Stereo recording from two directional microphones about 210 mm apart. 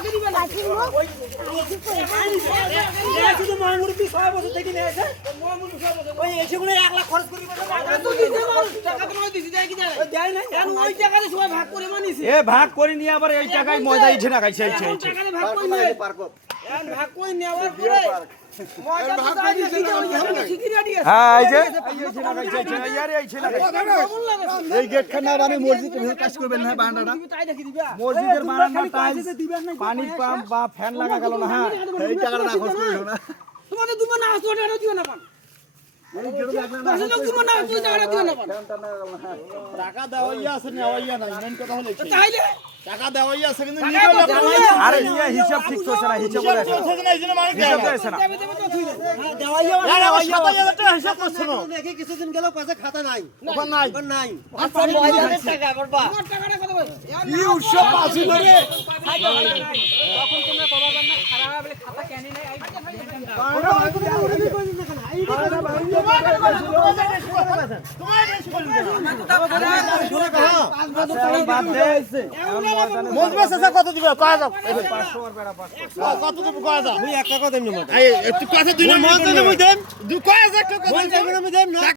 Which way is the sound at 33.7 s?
50° right (ahead or behind).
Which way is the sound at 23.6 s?
45° right (ahead or behind).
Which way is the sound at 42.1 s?
50° right (ahead or behind).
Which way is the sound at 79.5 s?
60° right (ahead or behind).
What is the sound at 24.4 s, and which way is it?
Speech, 25° right (ahead or behind).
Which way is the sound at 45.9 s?
25° right (ahead or behind).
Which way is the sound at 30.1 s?
15° right (ahead or behind).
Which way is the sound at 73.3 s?
15° left (ahead or behind).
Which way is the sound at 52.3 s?
50° right (ahead or behind).